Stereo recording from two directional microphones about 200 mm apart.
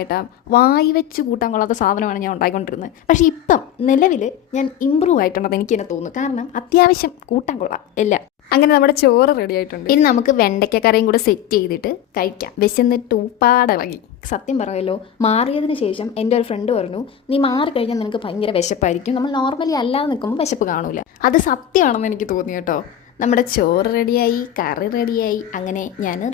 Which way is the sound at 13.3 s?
50° left (ahead or behind).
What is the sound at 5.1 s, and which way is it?
A woman's voice, 45° left (ahead or behind).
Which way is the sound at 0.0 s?
50° left (ahead or behind).